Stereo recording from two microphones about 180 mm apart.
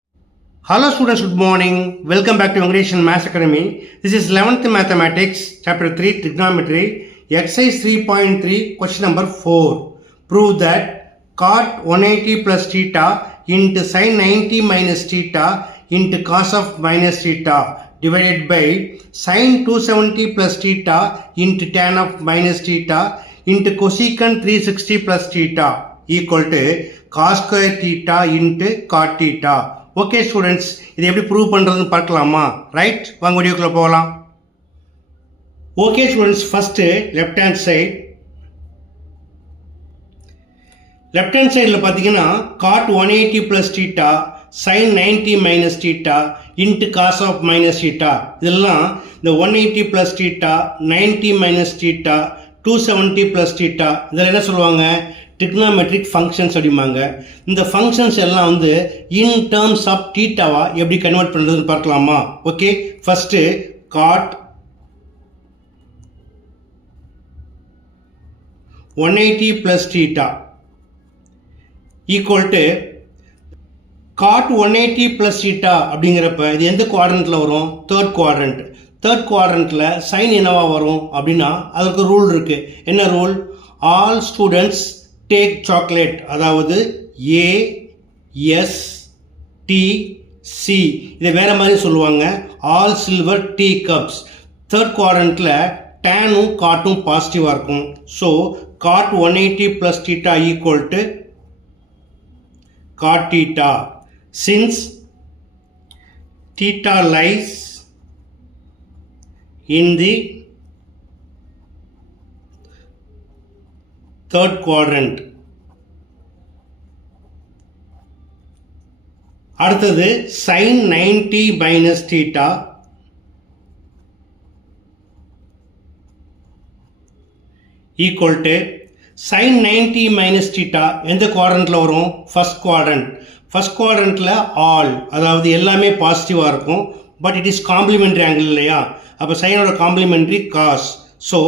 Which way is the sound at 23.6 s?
20° right (ahead or behind).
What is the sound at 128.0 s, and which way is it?
Speech, 45° right (ahead or behind).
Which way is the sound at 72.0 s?
40° right (ahead or behind).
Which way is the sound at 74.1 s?
40° right (ahead or behind).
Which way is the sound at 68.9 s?
45° right (ahead or behind).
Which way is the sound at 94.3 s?
35° right (ahead or behind).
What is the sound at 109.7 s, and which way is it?
Speech, 45° right (ahead or behind).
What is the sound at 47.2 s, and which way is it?
Speech, 35° right (ahead or behind).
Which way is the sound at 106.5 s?
45° right (ahead or behind).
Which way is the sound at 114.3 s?
45° right (ahead or behind).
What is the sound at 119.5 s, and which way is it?
Speech, 40° right (ahead or behind).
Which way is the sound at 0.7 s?
5° right (ahead or behind).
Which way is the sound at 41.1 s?
40° right (ahead or behind).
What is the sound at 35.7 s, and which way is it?
Speech, 35° right (ahead or behind).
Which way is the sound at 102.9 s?
40° right (ahead or behind).